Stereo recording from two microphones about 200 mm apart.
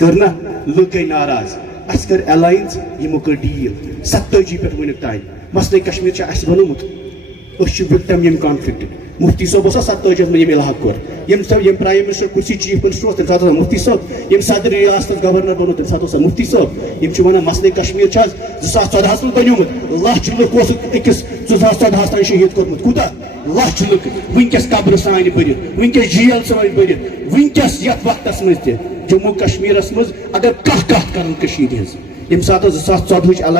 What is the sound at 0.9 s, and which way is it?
A man's voice, 55° left (ahead or behind).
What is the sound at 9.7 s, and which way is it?
A man's voice, 50° left (ahead or behind).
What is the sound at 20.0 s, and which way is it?
A man's voice, 50° left (ahead or behind).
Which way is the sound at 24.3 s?
50° left (ahead or behind).